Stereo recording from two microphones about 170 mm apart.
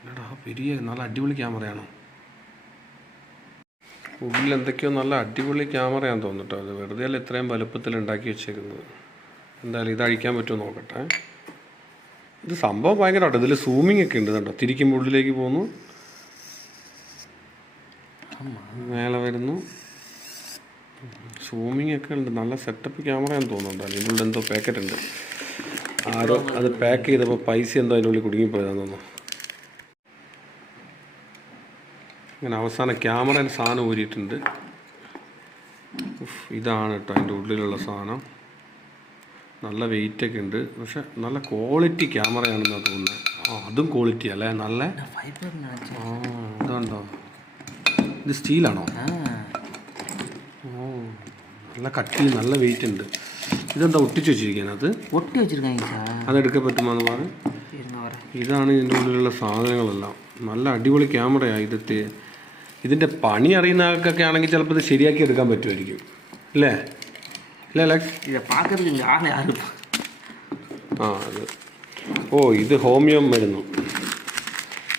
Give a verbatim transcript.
എടാ പെരിയ നല്ല അടിപൊളി ക്യാമറയാണോ? ഉള്ളിൽ എന്തൊക്കെയോ നല്ല അടിപൊളി ക്യാമറയാണെന്ന് തോന്നിട്ടോ. അത് വെറുതെ അല്ല ഇത്രയും വലുപ്പത്തിൽ ഉണ്ടാക്കി വെച്ചേക്കുന്നത്. എന്തായാലും ഇത് അഴിക്കാൻ പറ്റുമോ നോക്കട്ടെ. ഇത് സംഭവം ഭയങ്കരമാട്ടോ. ഇതിൽ സൂമിങ് ഒക്കെ ഉണ്ട് കേട്ടോ. തിരിക്കുമ്പോൾ ഉള്ളിലേക്ക് പോകുന്നു, മേലെ വരുന്നു, സൂമിങ് ഒക്കെ ഉണ്ട്. നല്ല സെറ്റപ്പ് ക്യാമറയാണെന്ന് തോന്നുന്നുണ്ട്. അതിൻ്റെ ഉള്ളിൽ എന്തോ പാക്കറ്റ് ഉണ്ട്. ആരോ അത് പാക്ക് ചെയ്തപ്പോൾ പൈസ എന്തോ അതിൻ്റെ ഉള്ളിൽ കുടുങ്ങിപ്പോയതാന്ന് തോന്നുന്നു. അങ്ങനെ അവസാനം ക്യാമറേൻ്റെ സാധനം ഊരിയിട്ടുണ്ട്. ഇതാണ് കേട്ടോ അതിൻ്റെ ഉള്ളിലുള്ള സാധനം. നല്ല വെയിറ്റൊക്കെ ഉണ്ട്, പക്ഷെ നല്ല ക്വാളിറ്റി ക്യാമറയാണെന്നാണ് തോന്നുന്നത്. ആ അതും ക്വാളിറ്റി അല്ലേ? നല്ല ആ ഇതുണ്ടോ? ഇത് സ്റ്റീലാണോ? ഓ നല്ല കട്ടി, നല്ല വെയിറ്റ് ഉണ്ട്. ഇതെന്താ ഒട്ടിച്ച് വെച്ചിരിക്കുന്നത്? അത് ഒട്ടി വെച്ചിരിക്കാൻ അതെടുക്കാൻ പറ്റുമോ എന്ന് പറഞ്ഞു. ഇതാണ് ഇതിൻ്റെ ഉള്ളിലുള്ള സാധനങ്ങളെല്ലാം. നല്ല അടിപൊളി ക്യാമറയാണ്. ഇത് ഇതിൻ്റെ പണി അറിയുന്ന ആൾക്കൊക്കെ ആണെങ്കിൽ ചിലപ്പോൾ ഇത് ശരിയാക്കി എടുക്കാൻ പറ്റുമായിരിക്കും അല്ലേ? അല്ലേ ലക്സ്? ആ അത് ഓ ഇത് ഹോമിയോ മരുന്നു.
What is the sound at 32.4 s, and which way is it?
Speech, 5° right (ahead or behind).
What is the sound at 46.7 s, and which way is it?
Speech, 15° right (ahead or behind).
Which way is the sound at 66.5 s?
10° right (ahead or behind).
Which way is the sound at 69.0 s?
65° left (ahead or behind).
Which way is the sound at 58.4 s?
10° right (ahead or behind).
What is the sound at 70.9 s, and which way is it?
Speech, 10° right (ahead or behind).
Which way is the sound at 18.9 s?
5° right (ahead or behind).